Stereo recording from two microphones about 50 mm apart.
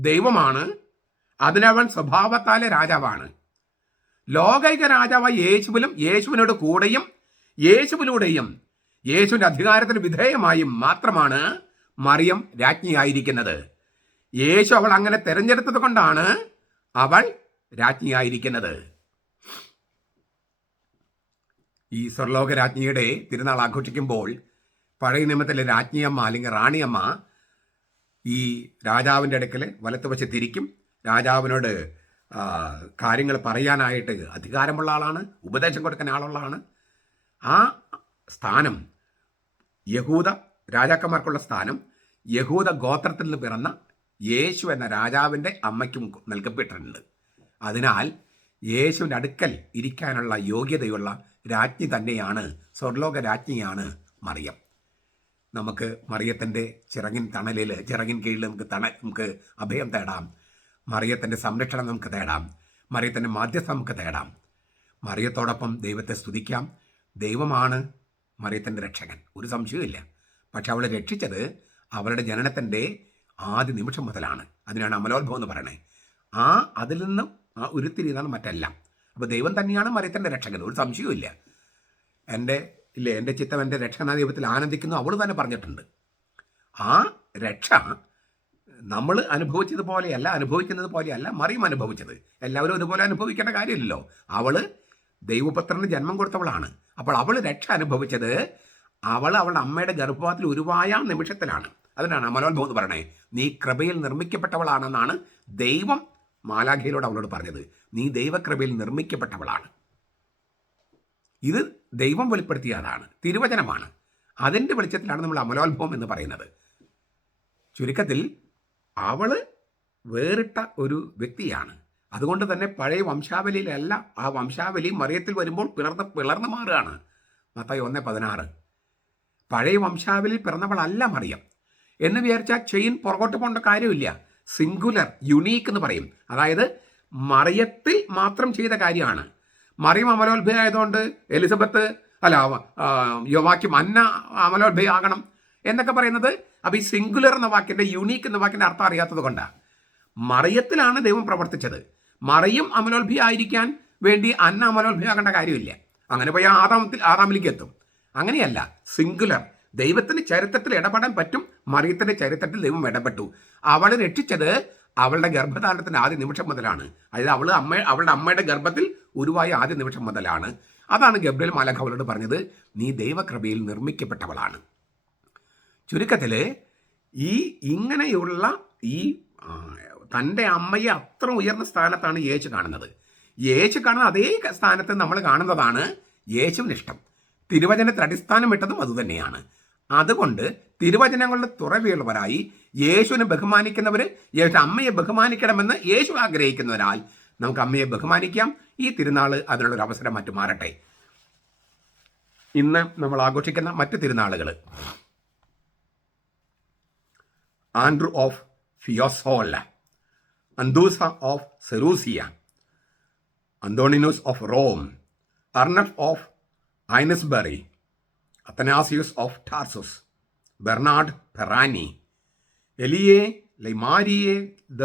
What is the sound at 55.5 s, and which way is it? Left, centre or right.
Speech, left.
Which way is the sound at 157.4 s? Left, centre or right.
Left.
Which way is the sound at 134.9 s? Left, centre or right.
Left.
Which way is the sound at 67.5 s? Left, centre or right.
Left.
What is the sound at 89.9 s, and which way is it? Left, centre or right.
A man's voice, left.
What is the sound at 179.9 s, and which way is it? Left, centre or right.
Speech, left.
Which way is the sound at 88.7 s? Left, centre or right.
Left.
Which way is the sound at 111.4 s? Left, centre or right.
Left.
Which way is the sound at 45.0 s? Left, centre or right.
Left.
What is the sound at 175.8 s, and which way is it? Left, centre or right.
A man's voice, left.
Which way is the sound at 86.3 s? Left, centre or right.
Left.